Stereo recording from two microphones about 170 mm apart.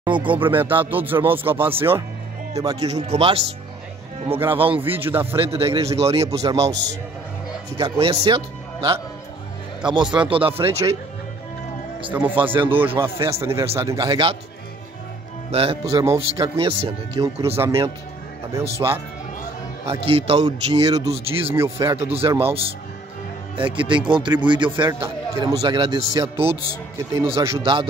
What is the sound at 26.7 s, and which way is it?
Speech, 20° right (ahead or behind).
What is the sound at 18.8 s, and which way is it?
A man's voice, 20° right (ahead or behind).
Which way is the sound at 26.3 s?
35° right (ahead or behind).